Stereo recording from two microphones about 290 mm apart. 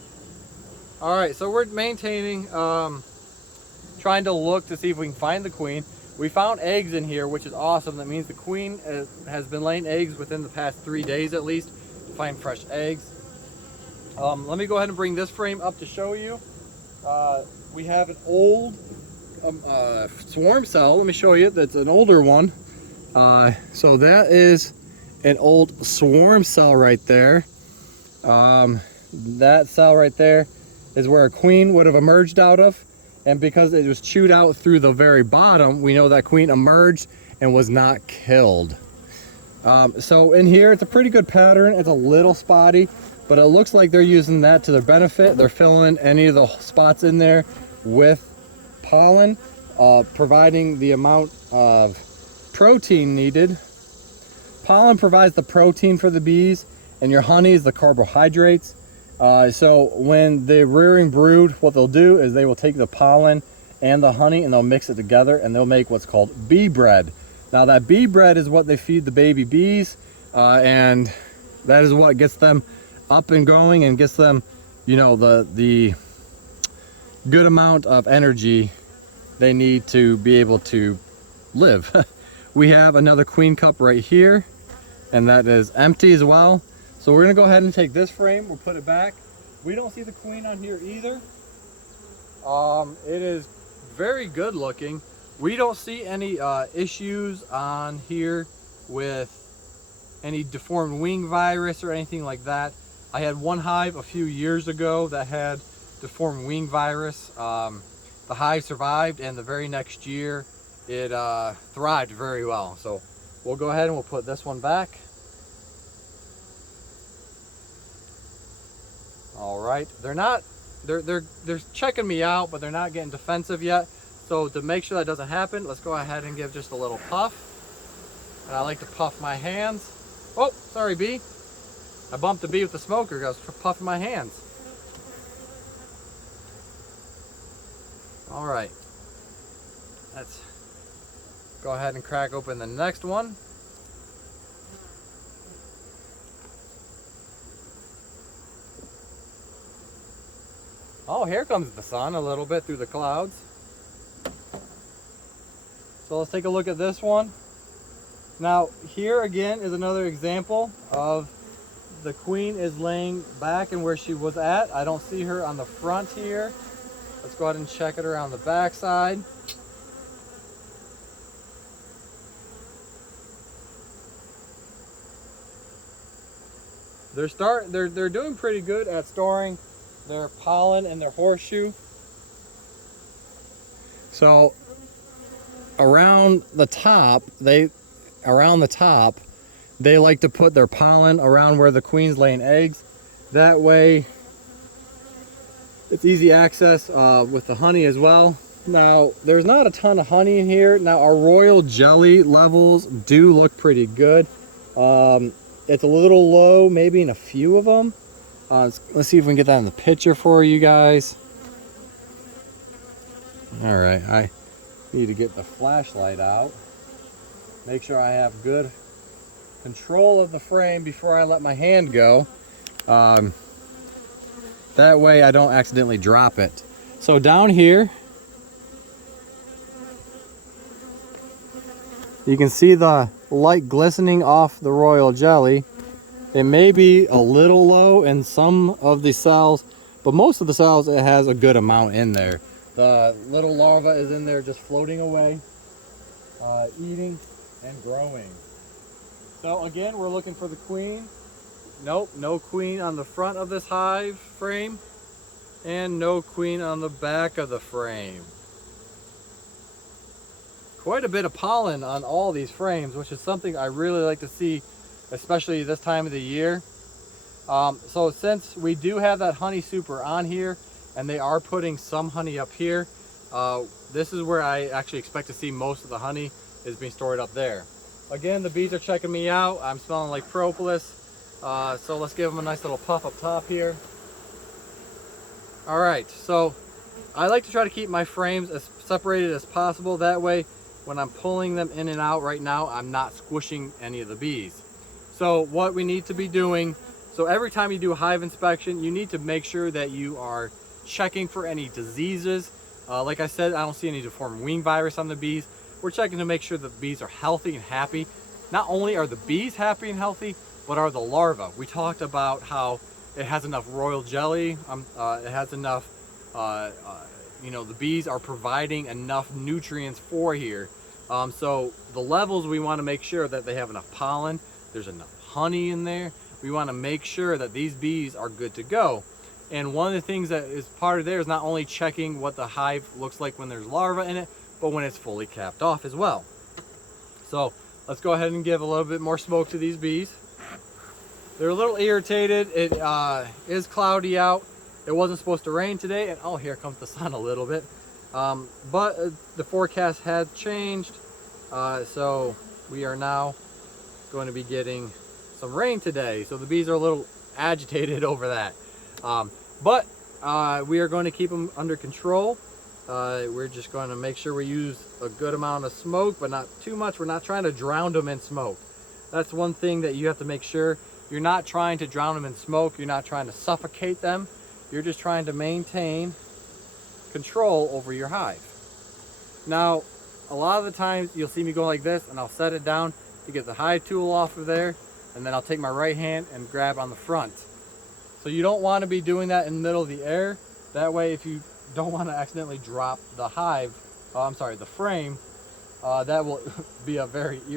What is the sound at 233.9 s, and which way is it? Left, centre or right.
Speech, centre.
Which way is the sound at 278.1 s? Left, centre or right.
Centre.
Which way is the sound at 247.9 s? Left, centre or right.
Right.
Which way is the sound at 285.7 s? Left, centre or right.
Centre.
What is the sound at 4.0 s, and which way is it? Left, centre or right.
Speech, centre.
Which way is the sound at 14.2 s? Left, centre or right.
Centre.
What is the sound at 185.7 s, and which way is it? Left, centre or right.
Cricket, right.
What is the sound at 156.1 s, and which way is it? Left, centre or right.
Speech, centre.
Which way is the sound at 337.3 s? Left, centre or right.
Centre.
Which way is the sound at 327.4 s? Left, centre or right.
Centre.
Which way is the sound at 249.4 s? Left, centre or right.
Right.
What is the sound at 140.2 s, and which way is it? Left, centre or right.
Cricket, centre.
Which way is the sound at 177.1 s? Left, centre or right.
Centre.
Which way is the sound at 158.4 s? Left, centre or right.
Centre.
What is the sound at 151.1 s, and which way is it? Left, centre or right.
Speech, centre.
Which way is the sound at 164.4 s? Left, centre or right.
Centre.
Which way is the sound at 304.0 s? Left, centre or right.
Centre.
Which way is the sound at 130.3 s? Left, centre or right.
Centre.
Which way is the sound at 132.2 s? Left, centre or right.
Centre.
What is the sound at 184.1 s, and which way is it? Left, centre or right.
Insect, right.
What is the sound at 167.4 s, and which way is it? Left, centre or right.
Cricket, centre.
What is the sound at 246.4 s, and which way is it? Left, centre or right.
Insect, right.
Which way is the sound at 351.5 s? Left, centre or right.
Centre.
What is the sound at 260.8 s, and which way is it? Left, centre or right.
Speech, centre.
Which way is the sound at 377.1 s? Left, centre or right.
Centre.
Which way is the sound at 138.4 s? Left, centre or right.
Centre.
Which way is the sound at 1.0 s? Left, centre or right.
Centre.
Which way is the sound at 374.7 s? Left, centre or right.
Centre.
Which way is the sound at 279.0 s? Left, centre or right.
Centre.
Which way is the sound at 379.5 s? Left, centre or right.
Centre.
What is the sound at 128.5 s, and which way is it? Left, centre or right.
Cricket, centre.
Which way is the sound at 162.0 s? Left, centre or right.
Centre.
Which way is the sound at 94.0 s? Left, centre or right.
Centre.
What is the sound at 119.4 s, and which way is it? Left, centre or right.
Cricket, centre.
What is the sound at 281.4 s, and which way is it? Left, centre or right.
Speech, centre.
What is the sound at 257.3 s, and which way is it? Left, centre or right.
Speech, centre.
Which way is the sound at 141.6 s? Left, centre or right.
Centre.